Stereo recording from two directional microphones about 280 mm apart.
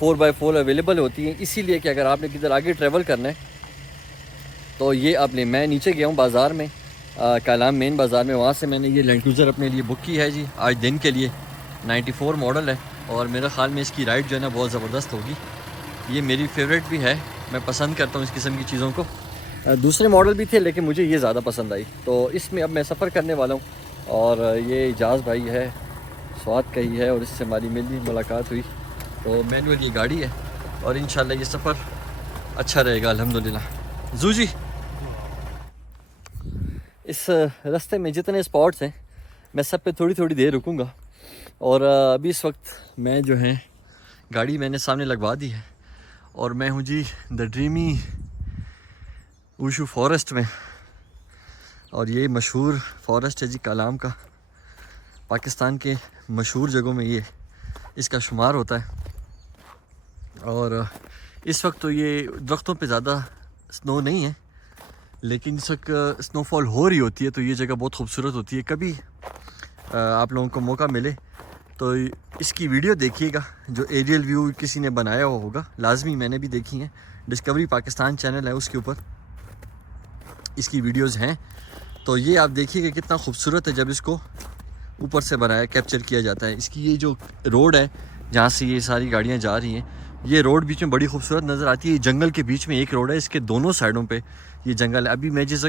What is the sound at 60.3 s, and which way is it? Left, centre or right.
Speech, centre.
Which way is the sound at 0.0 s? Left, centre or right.
Centre.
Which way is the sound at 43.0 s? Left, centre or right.
Left.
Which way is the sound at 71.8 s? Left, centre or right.
Centre.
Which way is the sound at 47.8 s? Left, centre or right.
Centre.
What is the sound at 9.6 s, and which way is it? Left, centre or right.
Speech, centre.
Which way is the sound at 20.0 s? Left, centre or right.
Centre.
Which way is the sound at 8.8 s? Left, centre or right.
Left.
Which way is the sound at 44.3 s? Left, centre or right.
Centre.